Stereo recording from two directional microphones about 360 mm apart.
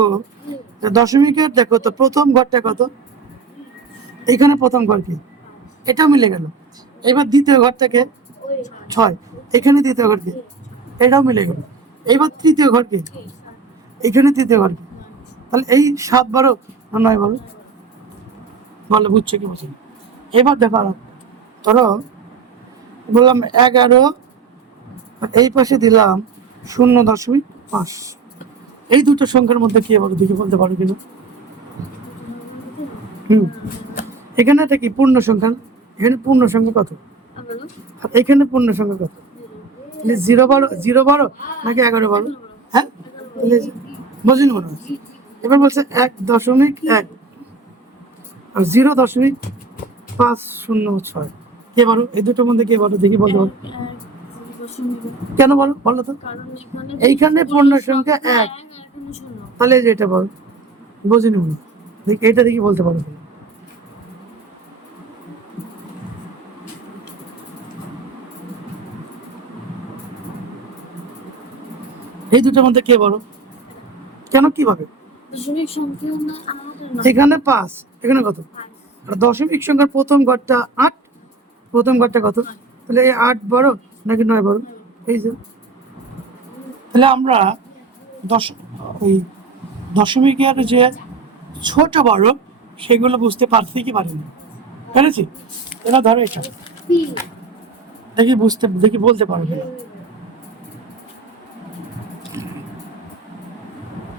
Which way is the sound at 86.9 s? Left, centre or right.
Centre.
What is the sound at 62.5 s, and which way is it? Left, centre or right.
Speech, centre.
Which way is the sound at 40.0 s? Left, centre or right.
Centre.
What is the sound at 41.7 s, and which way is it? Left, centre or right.
Speech, centre.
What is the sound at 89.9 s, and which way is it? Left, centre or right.
Speech, centre.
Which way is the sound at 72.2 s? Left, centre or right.
Centre.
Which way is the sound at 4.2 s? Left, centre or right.
Centre.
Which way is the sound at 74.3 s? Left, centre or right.
Centre.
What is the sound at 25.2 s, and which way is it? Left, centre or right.
Speech, centre.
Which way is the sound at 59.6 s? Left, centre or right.
Centre.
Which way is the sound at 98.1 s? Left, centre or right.
Centre.